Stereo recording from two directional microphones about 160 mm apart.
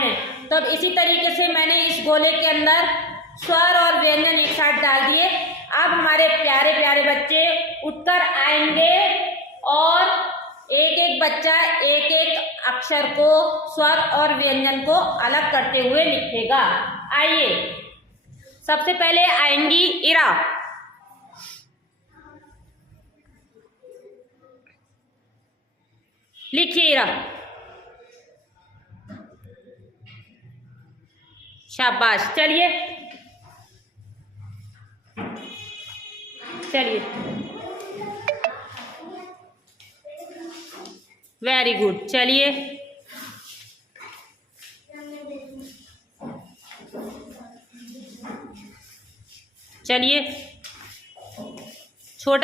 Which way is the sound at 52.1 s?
Centre (ahead or behind).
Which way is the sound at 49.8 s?
Centre (ahead or behind).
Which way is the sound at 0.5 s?
20° left (ahead or behind).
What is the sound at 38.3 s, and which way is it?
Music, 65° right (ahead or behind).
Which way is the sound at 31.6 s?
5° left (ahead or behind).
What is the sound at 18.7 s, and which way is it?
A woman's voice, 10° left (ahead or behind).